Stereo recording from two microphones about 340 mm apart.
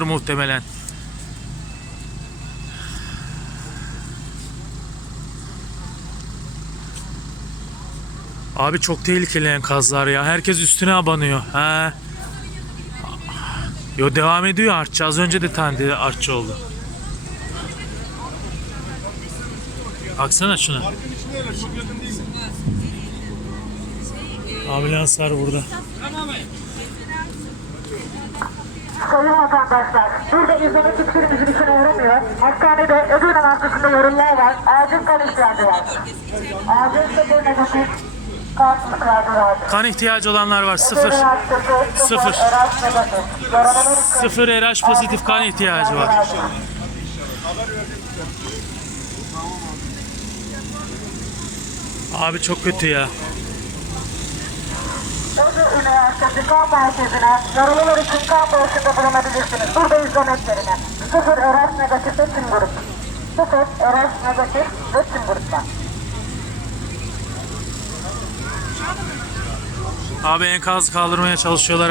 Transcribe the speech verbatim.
muhtemelen. Abi çok tehlikeli enkazlar ya. Herkes üstüne abanıyor. He. Yo, devam ediyor artçı. Az önce de tane artçı oldu. Baksana şuna. Ambulanslar burada. Sayın vatandaşlar, burada izlemek hiçbirimizin içine uğramıyor. Hastanede ödül arkasında yorumlar var. Acil kan ihtiyacı var. Acil sıfır negatif kan ihtiyacı var. Kan ihtiyacı olanlar var. Sıfır. Sıfır. Sıfır R H pozitif kan ihtiyacı var. Abi çok kötü ya. Özür Üniversitesi kan merkezine yaralılar için kan bağışında bulunabilirsiniz. Burada izlemek yerine. Sıfır R H negatif ve tüm grup. Sıfır R H negatif ve tüm gruplar. Abi enkazı kaldırmaya çalışıyorlar.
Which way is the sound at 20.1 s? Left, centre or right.
Centre.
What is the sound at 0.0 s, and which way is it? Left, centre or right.
Speech, centre.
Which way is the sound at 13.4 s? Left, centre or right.
Centre.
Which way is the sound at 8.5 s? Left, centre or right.
Centre.